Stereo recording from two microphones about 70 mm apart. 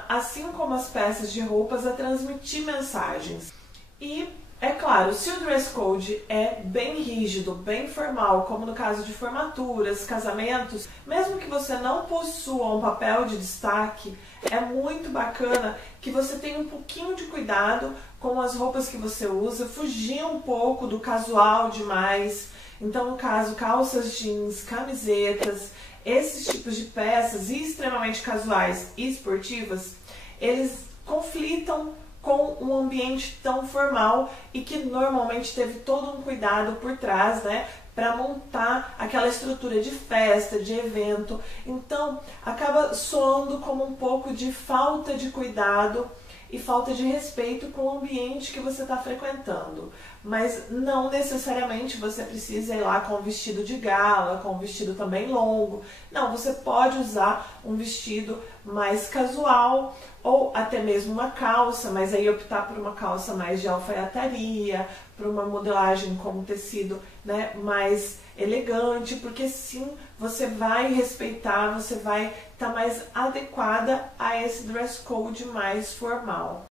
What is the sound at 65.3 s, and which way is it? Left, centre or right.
Speech, centre.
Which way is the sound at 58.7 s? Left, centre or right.
Centre.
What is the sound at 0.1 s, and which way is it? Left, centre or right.
A woman's voice, centre.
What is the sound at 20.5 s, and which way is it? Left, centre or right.
Speech, centre.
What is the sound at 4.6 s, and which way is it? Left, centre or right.
Speech, centre.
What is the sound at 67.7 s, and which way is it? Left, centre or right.
Speech, centre.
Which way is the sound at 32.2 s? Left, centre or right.
Centre.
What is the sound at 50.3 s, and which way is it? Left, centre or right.
Speech, centre.